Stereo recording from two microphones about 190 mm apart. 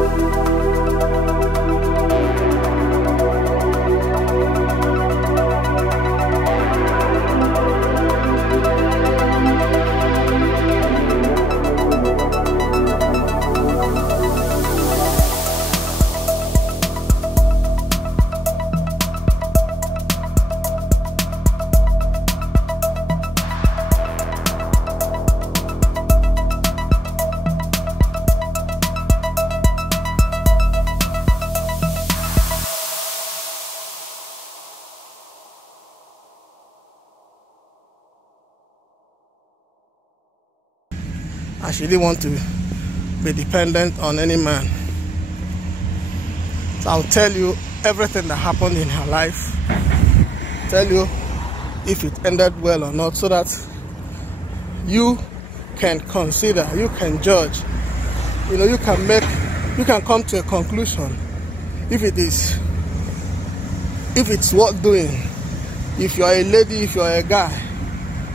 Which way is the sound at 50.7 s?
10° left (ahead or behind).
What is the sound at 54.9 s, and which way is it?
Speech, 5° left (ahead or behind).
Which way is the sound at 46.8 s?
5° left (ahead or behind).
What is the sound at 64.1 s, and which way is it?
Speech, 10° left (ahead or behind).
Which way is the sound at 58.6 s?
10° left (ahead or behind).